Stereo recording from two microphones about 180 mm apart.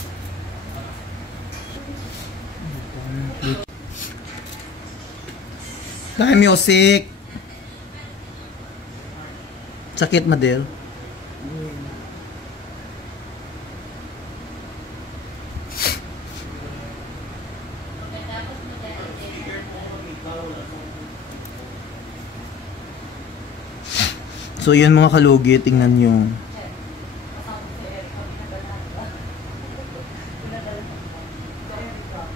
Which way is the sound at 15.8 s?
55° left (ahead or behind).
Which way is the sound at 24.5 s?
75° left (ahead or behind).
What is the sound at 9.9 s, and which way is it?
Speech, 80° left.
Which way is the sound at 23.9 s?
80° left.